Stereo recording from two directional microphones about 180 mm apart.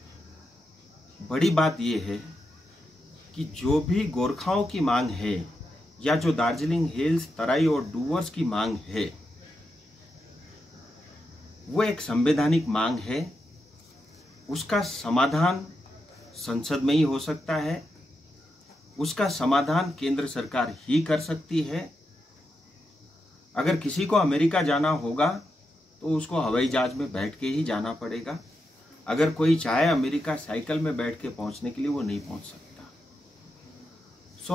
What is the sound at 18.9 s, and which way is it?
Speech, centre (ahead or behind).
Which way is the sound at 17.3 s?
Centre (ahead or behind).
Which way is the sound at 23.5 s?
5° left (ahead or behind).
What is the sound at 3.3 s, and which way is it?
Speech, centre (ahead or behind).